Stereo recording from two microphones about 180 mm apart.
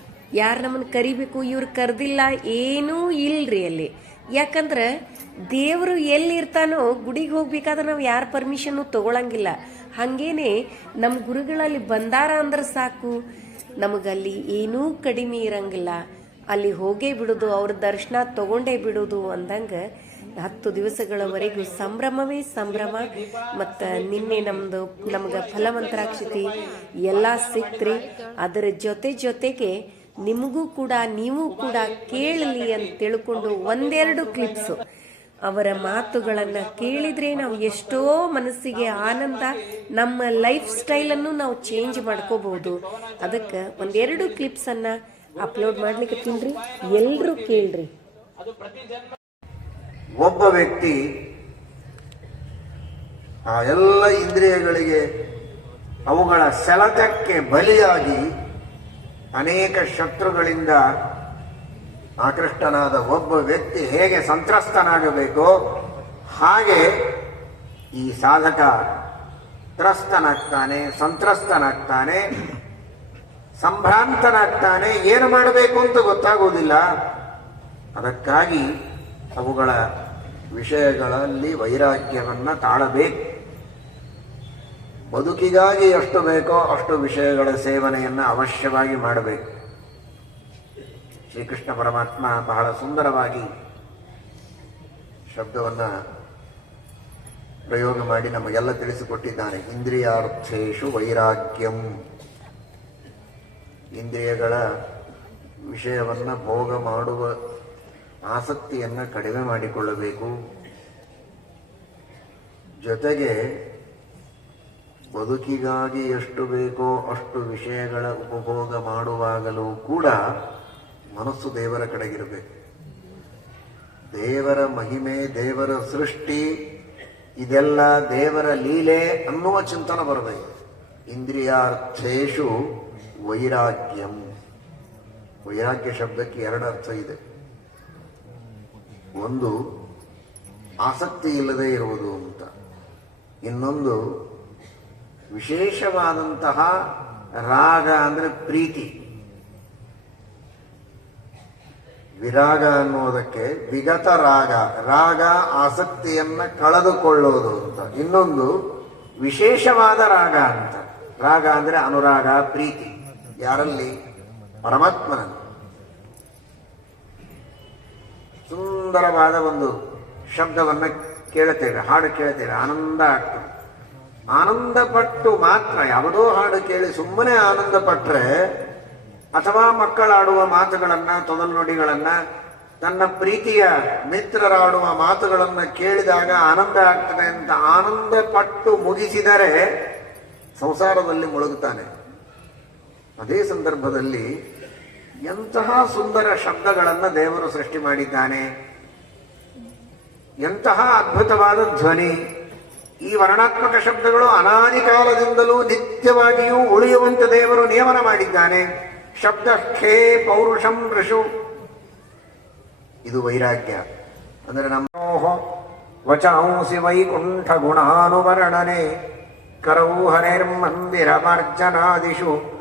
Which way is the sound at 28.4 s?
15° right (ahead or behind).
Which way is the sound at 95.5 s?
20° left (ahead or behind).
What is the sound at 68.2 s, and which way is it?
A man's voice, 20° left (ahead or behind).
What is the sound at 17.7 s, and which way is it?
A woman's voice, 10° right (ahead or behind).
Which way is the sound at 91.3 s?
15° left (ahead or behind).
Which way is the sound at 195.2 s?
15° left (ahead or behind).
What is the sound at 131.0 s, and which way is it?
A man's voice, 20° left (ahead or behind).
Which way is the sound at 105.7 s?
20° left (ahead or behind).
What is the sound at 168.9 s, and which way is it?
A man's voice, 15° left (ahead or behind).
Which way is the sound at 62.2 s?
15° left (ahead or behind).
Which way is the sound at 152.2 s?
20° left (ahead or behind).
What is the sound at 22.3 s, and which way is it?
A woman's voice, 15° right (ahead or behind).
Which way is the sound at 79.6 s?
15° left (ahead or behind).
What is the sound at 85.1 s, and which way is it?
A man's voice, 20° left (ahead or behind).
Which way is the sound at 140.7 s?
20° left (ahead or behind).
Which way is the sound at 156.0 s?
20° left (ahead or behind).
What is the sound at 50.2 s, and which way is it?
A man's voice, 15° left (ahead or behind).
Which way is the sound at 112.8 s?
20° left (ahead or behind).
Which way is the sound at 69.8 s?
20° left (ahead or behind).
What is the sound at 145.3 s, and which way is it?
A man's voice, 20° left (ahead or behind).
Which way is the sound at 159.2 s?
20° left (ahead or behind).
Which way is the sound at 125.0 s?
20° left (ahead or behind).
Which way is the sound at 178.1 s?
20° left (ahead or behind).